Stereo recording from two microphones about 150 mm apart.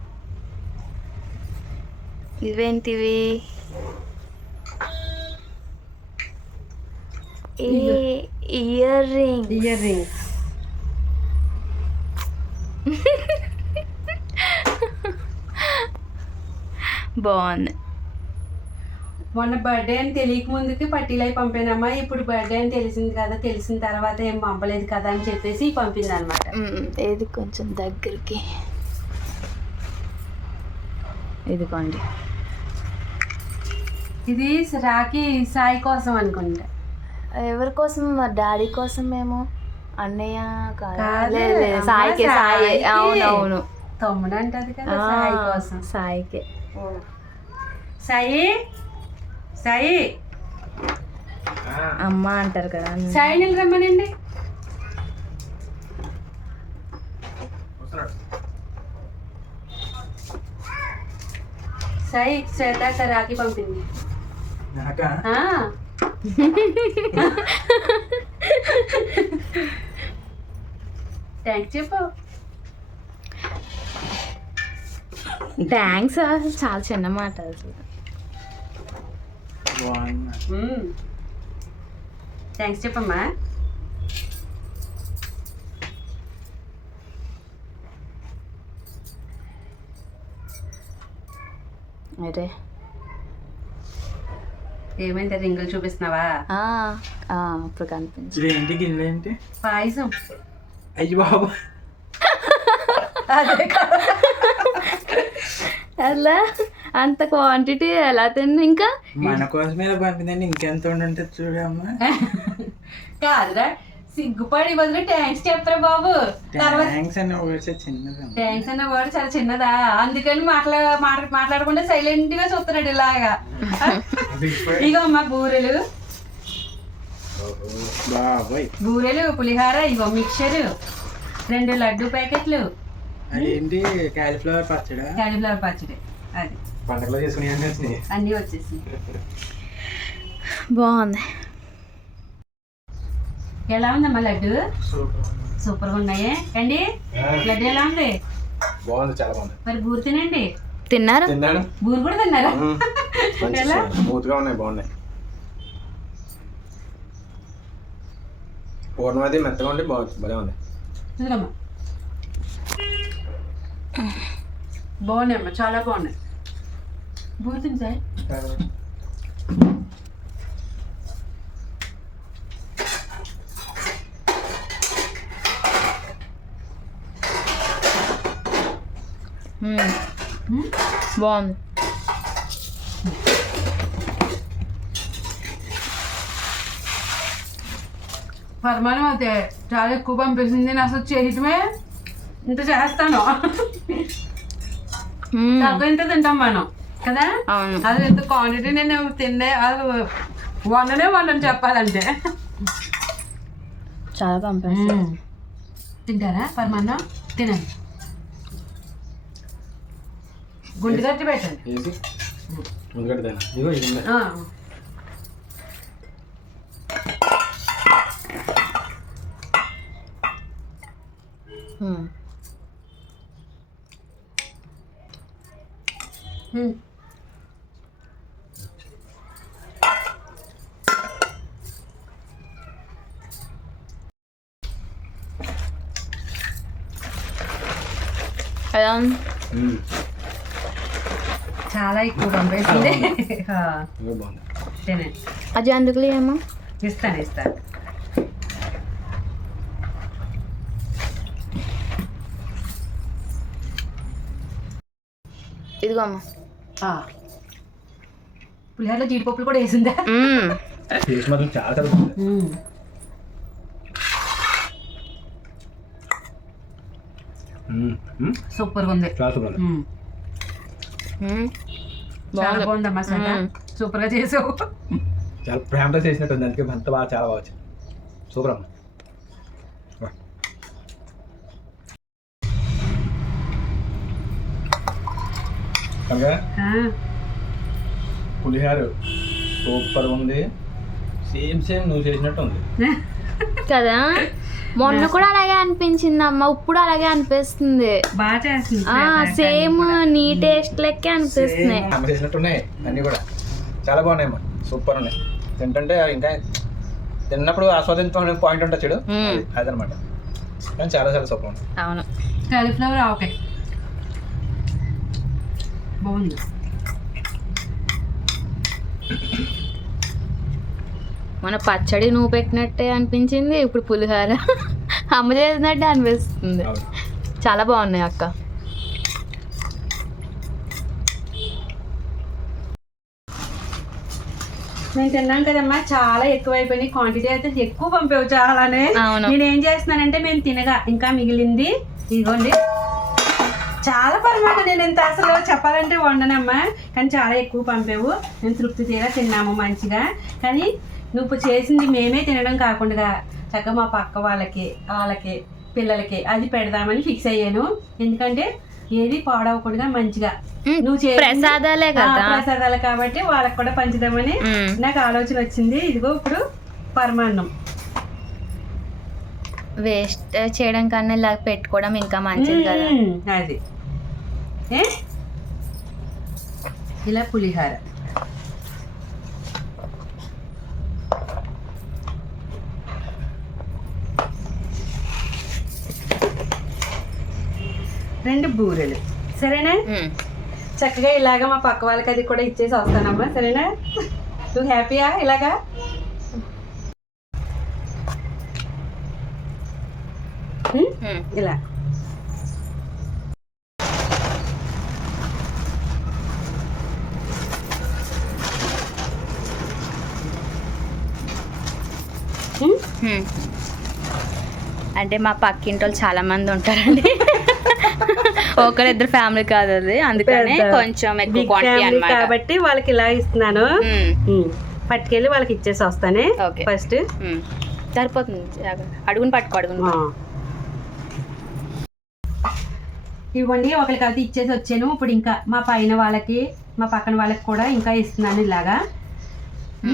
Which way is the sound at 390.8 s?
20° left (ahead or behind).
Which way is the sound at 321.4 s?
Centre (ahead or behind).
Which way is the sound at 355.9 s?
15° left (ahead or behind).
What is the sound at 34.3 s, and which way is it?
A woman's voice, centre (ahead or behind).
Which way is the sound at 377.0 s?
25° left (ahead or behind).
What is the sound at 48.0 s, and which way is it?
Music, 10° left (ahead or behind).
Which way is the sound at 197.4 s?
15° right (ahead or behind).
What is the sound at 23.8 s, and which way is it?
A woman's voice, 10° left (ahead or behind).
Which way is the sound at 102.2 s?
10° right (ahead or behind).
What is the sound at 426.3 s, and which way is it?
A woman's voice, 5° right (ahead or behind).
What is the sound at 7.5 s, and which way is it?
Speech, 5° right (ahead or behind).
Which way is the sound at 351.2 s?
10° left (ahead or behind).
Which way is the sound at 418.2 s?
5° right (ahead or behind).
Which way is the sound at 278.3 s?
45° left (ahead or behind).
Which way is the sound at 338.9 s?
Centre (ahead or behind).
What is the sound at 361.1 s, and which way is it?
A woman's voice, 5° right (ahead or behind).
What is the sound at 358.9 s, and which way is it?
A woman's voice, 20° left (ahead or behind).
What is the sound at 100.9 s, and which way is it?
A man's voice, 70° left (ahead or behind).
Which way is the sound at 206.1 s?
Centre (ahead or behind).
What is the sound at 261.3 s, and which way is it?
Speech, 65° left (ahead or behind).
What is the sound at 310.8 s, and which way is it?
Speech, 40° left (ahead or behind).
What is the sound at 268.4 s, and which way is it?
Speech, 10° left (ahead or behind).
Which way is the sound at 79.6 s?
55° right (ahead or behind).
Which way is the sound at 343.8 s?
20° left (ahead or behind).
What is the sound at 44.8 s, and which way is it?
Speech, 15° right (ahead or behind).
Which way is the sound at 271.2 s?
15° right (ahead or behind).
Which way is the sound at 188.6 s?
5° left (ahead or behind).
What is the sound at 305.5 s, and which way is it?
A man's voice, 15° left (ahead or behind).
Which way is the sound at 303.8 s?
50° left (ahead or behind).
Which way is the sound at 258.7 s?
20° left (ahead or behind).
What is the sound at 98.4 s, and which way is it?
Speech, 90° left.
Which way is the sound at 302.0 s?
55° left (ahead or behind).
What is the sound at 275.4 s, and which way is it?
Speech, 55° left (ahead or behind).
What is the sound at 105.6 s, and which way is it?
A woman's voice, 15° right (ahead or behind).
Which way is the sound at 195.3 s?
10° right (ahead or behind).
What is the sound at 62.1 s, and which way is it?
A woman's voice, centre (ahead or behind).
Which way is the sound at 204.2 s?
10° right (ahead or behind).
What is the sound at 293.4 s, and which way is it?
A woman's voice, 10° right (ahead or behind).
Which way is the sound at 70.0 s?
15° right (ahead or behind).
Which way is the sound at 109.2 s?
85° left.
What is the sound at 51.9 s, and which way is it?
Speech, 15° right (ahead or behind).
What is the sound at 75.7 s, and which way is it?
A woman's voice, 10° right (ahead or behind).